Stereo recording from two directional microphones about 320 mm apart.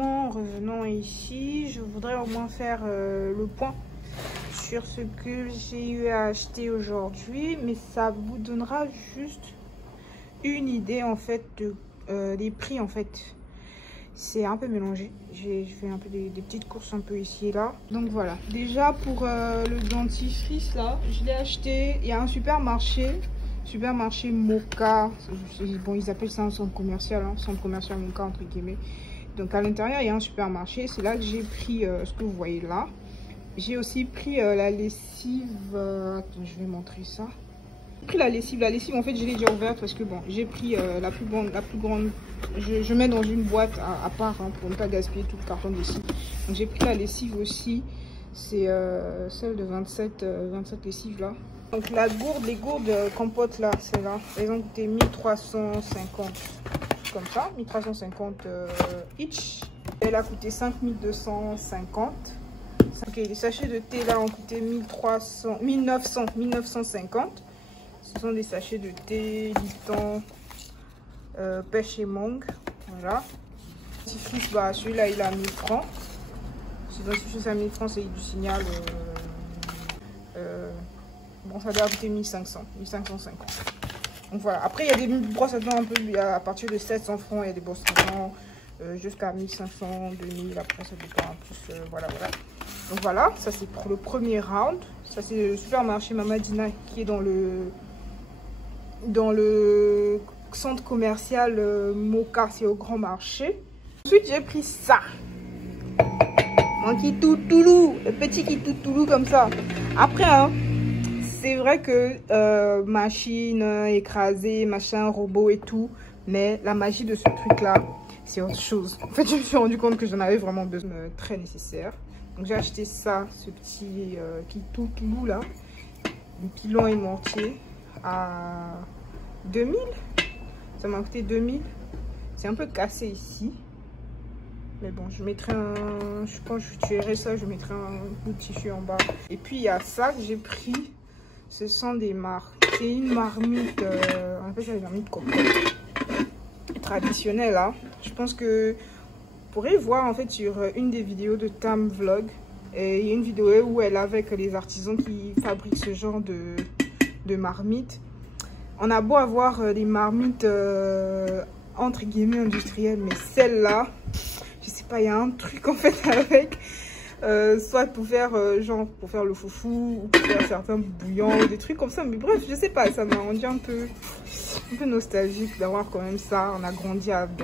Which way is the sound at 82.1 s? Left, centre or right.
Centre.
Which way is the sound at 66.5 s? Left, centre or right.
Centre.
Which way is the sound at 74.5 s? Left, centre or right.
Centre.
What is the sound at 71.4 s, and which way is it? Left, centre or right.
Speech, centre.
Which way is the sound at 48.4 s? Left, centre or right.
Centre.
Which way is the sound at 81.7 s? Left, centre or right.
Centre.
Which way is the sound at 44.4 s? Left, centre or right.
Centre.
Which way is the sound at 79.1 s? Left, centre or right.
Centre.